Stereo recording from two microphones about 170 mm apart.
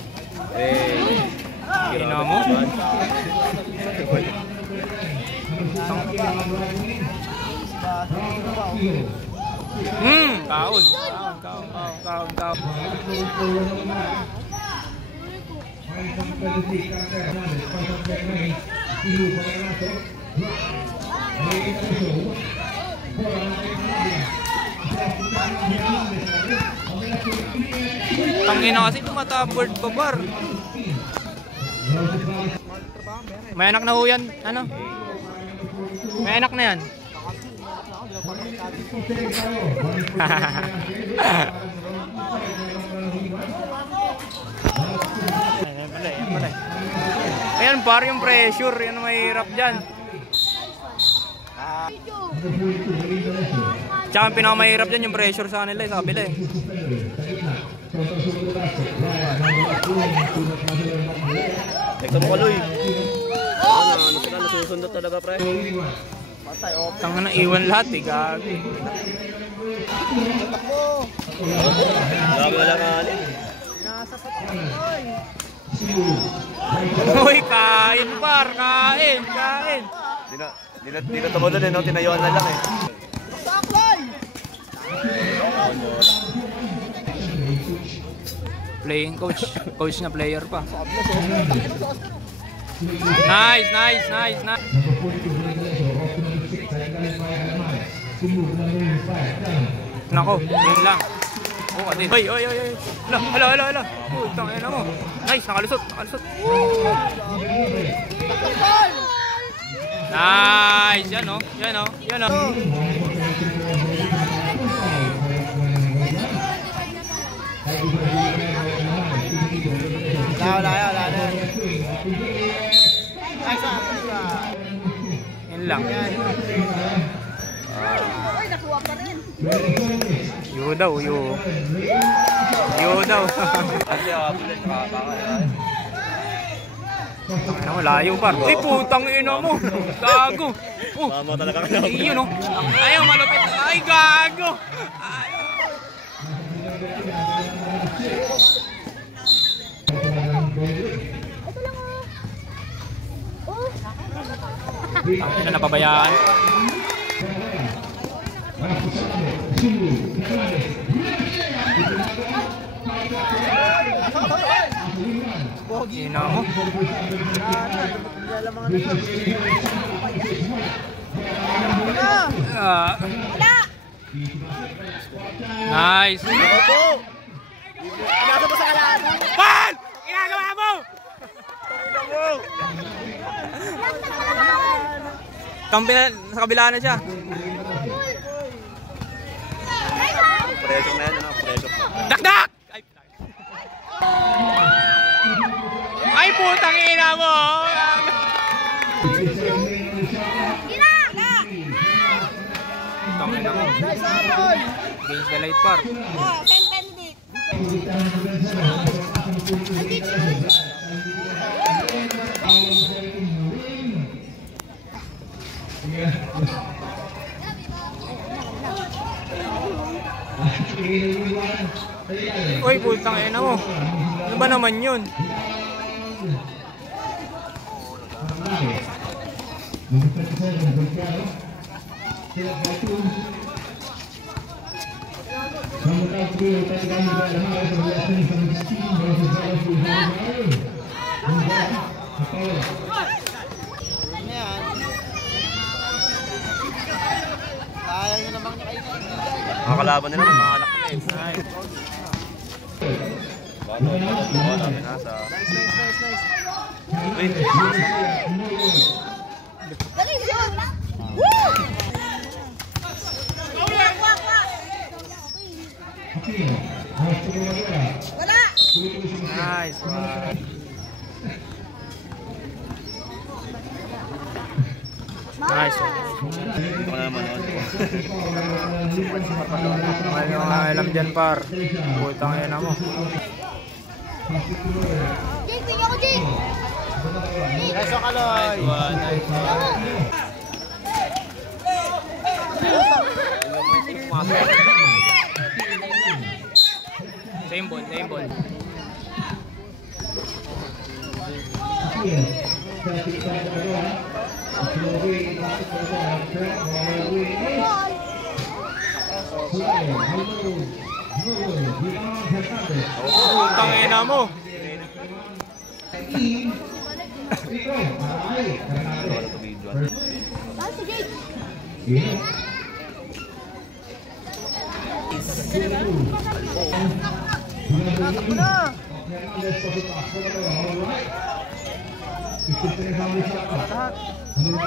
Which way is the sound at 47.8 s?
20° right (ahead or behind).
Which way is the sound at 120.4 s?
5° right (ahead or behind).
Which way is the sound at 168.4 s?
15° left (ahead or behind).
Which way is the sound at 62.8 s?
70° right (ahead or behind).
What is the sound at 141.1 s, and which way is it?
A man's voice, 65° left (ahead or behind).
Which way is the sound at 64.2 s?
30° right (ahead or behind).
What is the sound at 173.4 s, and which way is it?
Children playing, 30° right (ahead or behind).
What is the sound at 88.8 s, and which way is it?
Speech, 5° right (ahead or behind).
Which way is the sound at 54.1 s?
15° right (ahead or behind).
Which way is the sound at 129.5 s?
60° right (ahead or behind).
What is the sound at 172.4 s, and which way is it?
Speech, 15° right (ahead or behind).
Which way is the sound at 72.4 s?
50° left (ahead or behind).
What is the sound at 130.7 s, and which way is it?
A man's voice, 15° right (ahead or behind).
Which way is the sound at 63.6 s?
25° right (ahead or behind).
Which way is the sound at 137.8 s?
15° right (ahead or behind).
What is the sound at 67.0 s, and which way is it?
A man's voice, 20° right (ahead or behind).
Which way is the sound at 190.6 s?
15° left (ahead or behind).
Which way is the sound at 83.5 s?
50° left (ahead or behind).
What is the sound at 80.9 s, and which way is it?
A man's voice, 20° left (ahead or behind).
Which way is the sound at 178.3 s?
70° left (ahead or behind).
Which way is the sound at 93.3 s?
Centre (ahead or behind).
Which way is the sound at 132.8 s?
20° right (ahead or behind).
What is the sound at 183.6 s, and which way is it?
A man's voice, 20° right (ahead or behind).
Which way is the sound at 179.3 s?
Centre (ahead or behind).